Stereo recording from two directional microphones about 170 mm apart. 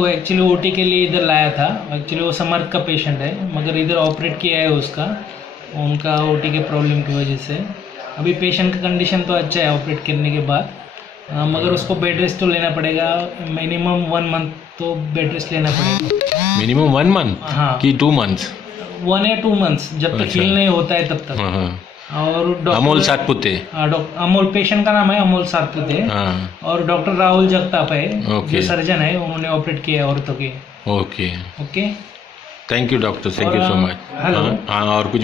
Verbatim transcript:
तो actually OT के लिए इधर लाया था। एक्चुअली वो समर्थ का पेशेंट है, मगर इधर ऑपरेट किया है उसका, उनका ओटी के प्रॉब्लम की वजह से। अभी पेशेंट का कंडीशन तो अच्छा है ऑपरेट करने के बाद, मगर उसको बेड रेस्ट तो लेना पड़ेगा, मिनिमम वन मंथ तो बेड रेस्ट लेना पड़ेगा। Minimum one month? हाँ, कि टू मंथ्स? वन या टू मंथ्स, जब तक फील नहीं होता है तब तक। हाँ। और अमोल सातपुते, अमोल पेशेंट का नाम है अमोल सातपुते। हाँ। और डॉक्टर राहुल जगताप है जो सर्जन है, उन्होंने ऑपरेट किया औरतों के। Okay okay, thank you doctor, thank you so much. Hello. हाँ, और कुछ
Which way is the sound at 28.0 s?
Centre (ahead or behind).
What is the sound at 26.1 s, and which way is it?
A man's voice, centre (ahead or behind).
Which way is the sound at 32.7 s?
Centre (ahead or behind).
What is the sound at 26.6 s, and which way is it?
A man's voice, 15° right (ahead or behind).